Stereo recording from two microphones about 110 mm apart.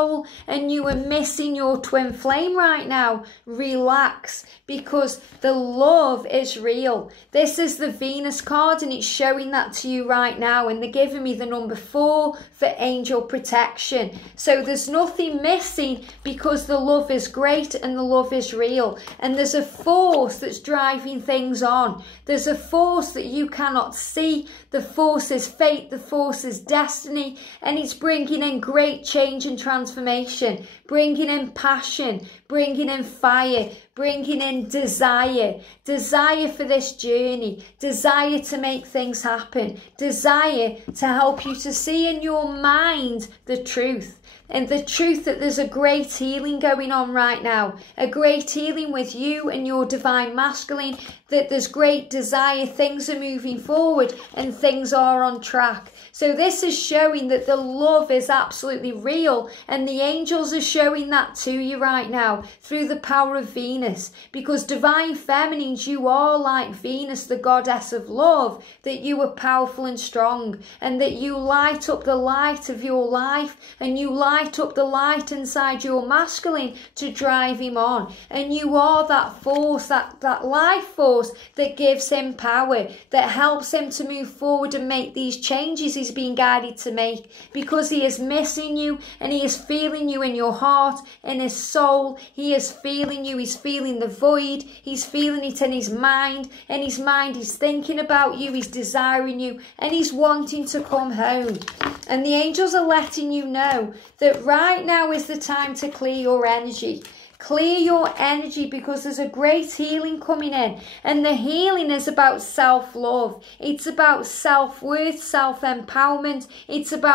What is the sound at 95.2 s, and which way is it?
A woman's voice, 45° left (ahead or behind).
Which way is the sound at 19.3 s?
45° left (ahead or behind).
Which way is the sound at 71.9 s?
30° right (ahead or behind).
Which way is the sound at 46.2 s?
35° right (ahead or behind).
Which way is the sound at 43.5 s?
45° left (ahead or behind).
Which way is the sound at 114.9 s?
45° left (ahead or behind).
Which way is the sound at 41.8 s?
30° right (ahead or behind).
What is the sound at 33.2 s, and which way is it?
A woman's voice, 30° right (ahead or behind).